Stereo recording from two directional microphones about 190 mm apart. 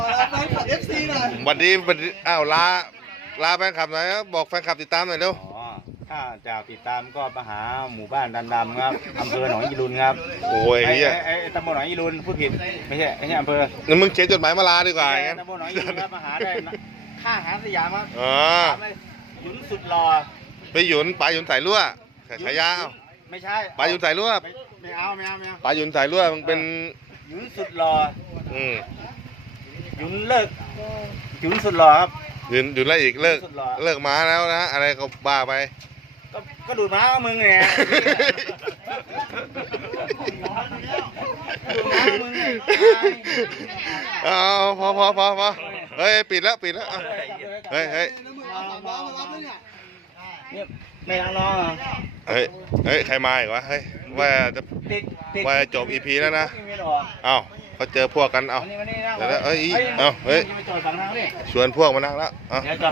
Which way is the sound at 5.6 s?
20° left (ahead or behind).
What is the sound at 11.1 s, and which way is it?
A man's voice, 20° left (ahead or behind).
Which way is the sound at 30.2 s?
25° left (ahead or behind).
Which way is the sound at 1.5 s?
5° left (ahead or behind).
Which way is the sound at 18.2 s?
Centre (ahead or behind).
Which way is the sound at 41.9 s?
Centre (ahead or behind).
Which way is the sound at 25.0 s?
25° left (ahead or behind).